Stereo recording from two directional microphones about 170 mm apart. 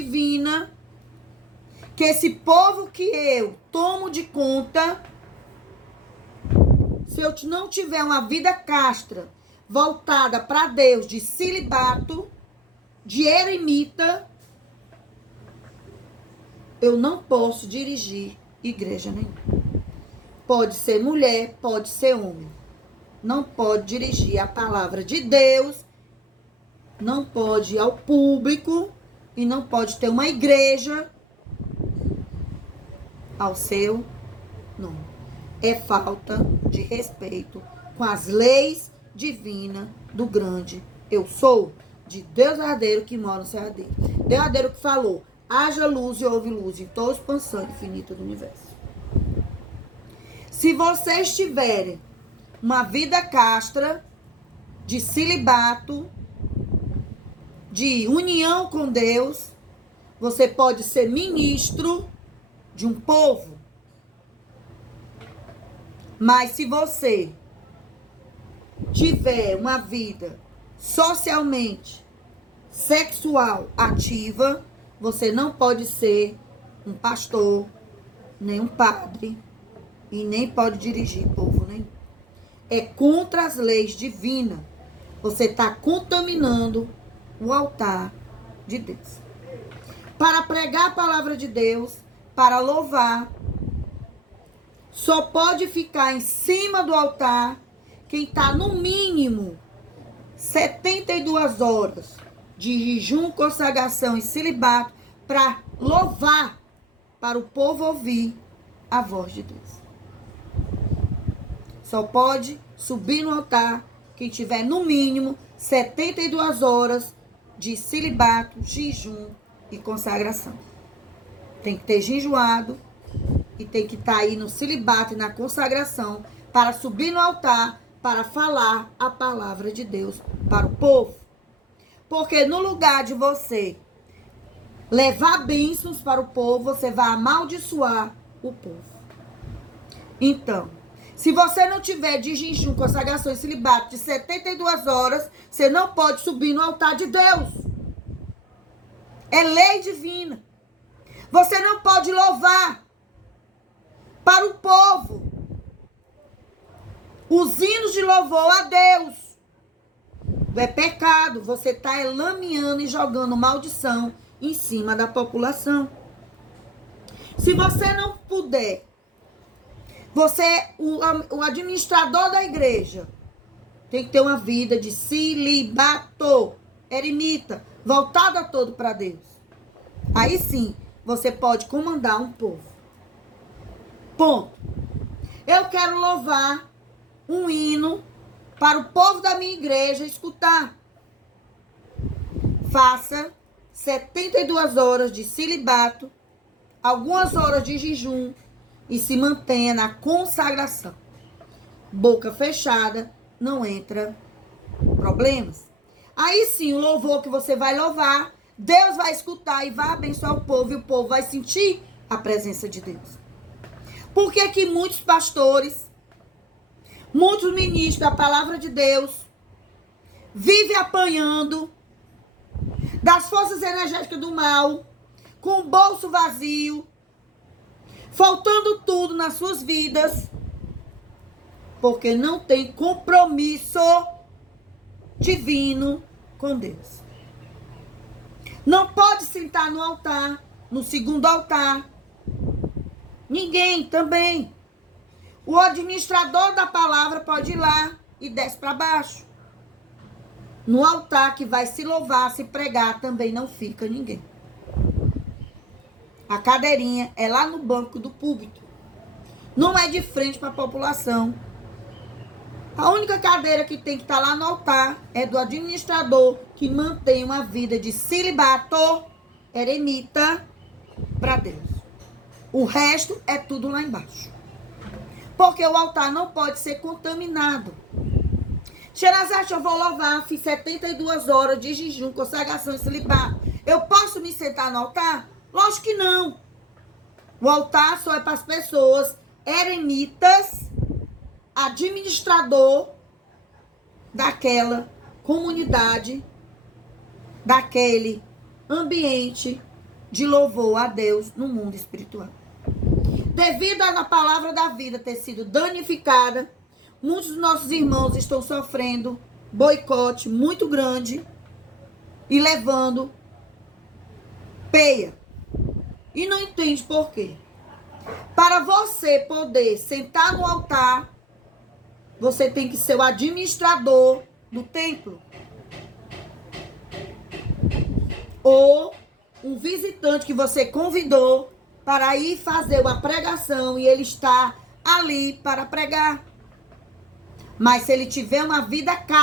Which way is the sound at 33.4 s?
20° right (ahead or behind).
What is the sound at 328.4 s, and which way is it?
A woman's voice, 20° right (ahead or behind).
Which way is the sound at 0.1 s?
25° right (ahead or behind).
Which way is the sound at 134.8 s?
25° right (ahead or behind).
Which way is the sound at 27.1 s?
25° right (ahead or behind).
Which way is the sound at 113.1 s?
25° right (ahead or behind).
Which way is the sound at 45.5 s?
25° right (ahead or behind).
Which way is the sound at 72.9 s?
25° right (ahead or behind).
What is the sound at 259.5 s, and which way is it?
A woman's voice, 25° right (ahead or behind).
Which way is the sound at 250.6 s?
25° right (ahead or behind).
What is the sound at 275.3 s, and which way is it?
A woman's voice, 20° right (ahead or behind).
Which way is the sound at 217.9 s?
25° right (ahead or behind).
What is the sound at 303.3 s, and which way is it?
A woman's voice, 25° right (ahead or behind).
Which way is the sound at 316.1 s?
25° right (ahead or behind).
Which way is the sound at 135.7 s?
30° right (ahead or behind).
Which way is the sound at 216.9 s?
20° right (ahead or behind).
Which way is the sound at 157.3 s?
20° right (ahead or behind).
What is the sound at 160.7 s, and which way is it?
A woman's voice, 25° right (ahead or behind).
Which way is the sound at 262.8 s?
25° right (ahead or behind).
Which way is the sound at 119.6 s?
20° right (ahead or behind).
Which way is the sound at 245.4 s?
20° right (ahead or behind).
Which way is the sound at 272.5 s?
20° right (ahead or behind).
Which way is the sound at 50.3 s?
20° right (ahead or behind).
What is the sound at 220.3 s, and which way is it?
A woman's voice, 20° right (ahead or behind).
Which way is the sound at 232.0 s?
25° right (ahead or behind).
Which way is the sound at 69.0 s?
20° right (ahead or behind).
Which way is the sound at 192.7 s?
20° right (ahead or behind).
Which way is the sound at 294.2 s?
20° right (ahead or behind).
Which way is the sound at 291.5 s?
25° right (ahead or behind).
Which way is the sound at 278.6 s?
20° right (ahead or behind).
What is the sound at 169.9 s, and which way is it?
A woman's voice, 20° right (ahead or behind).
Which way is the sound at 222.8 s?
20° right (ahead or behind).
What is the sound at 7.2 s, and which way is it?
Speech, 25° right (ahead or behind).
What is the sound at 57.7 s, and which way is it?
A woman's voice, 25° right (ahead or behind).